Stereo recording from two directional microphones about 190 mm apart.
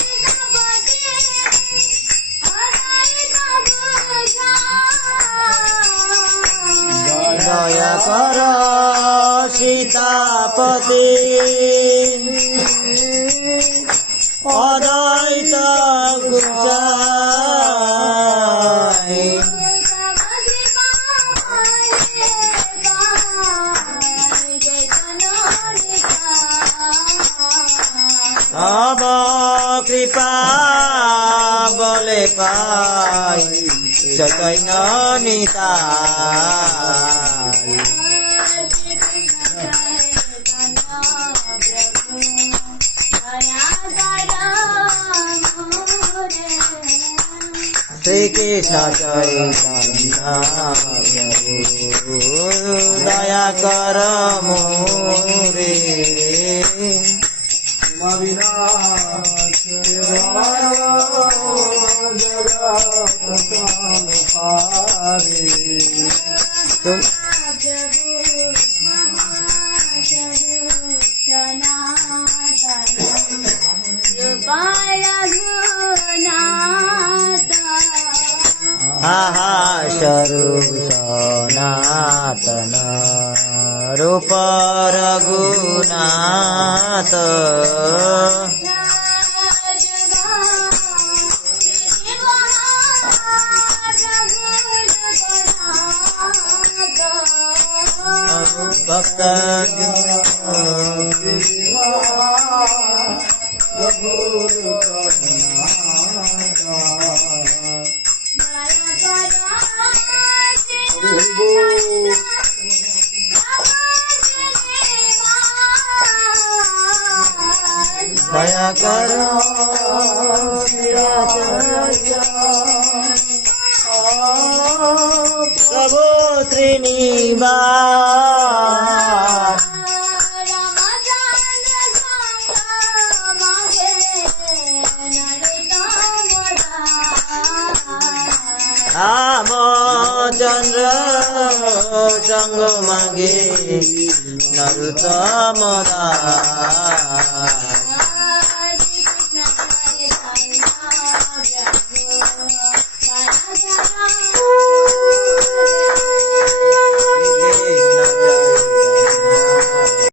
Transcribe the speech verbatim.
দয়া কর সীতাপতি অদ্বৈত গোসাই তব কৃপা বলে পাই চৈতন্য নিতাই। শ্রীকৃষ্ণ চৈতন্য প্রভু দয়া কর মোরে। আহা স্বরূপ সনাতন রূপ রঘুনাথ ভক্ত দয়া করো প্রভু শ্রীনিবাস রামচন্দ্র সঙ্গ মাগে নরোত্তম দাস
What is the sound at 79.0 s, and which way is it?
Music, centre (ahead or behind).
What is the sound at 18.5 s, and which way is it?
Mantra, 50° right (ahead or behind).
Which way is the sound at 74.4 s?
Centre (ahead or behind).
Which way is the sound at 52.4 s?
Centre (ahead or behind).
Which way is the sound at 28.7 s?
Centre (ahead or behind).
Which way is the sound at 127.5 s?
5° right (ahead or behind).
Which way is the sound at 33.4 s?
55° right (ahead or behind).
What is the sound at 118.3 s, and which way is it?
Music, centre (ahead or behind).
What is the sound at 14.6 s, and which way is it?
Mantra, 30° right (ahead or behind).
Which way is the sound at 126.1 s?
55° right (ahead or behind).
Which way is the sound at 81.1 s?
Centre (ahead or behind).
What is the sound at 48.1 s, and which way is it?
Music, 15° right (ahead or behind).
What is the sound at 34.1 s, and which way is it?
Mantra, centre (ahead or behind).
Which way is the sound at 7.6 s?
25° right (ahead or behind).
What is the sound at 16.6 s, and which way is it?
Music, 30° right (ahead or behind).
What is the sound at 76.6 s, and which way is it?
Music, centre (ahead or behind).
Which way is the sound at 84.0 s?
10° right (ahead or behind).